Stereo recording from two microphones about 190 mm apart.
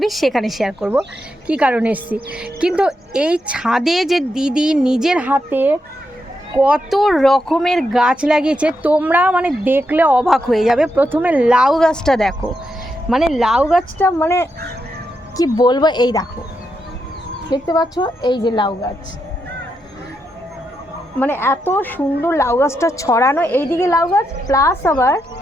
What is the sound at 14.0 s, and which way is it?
A woman's voice, 10° left (ahead or behind).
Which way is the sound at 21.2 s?
10° left (ahead or behind).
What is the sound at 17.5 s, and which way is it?
A woman's voice, 20° left (ahead or behind).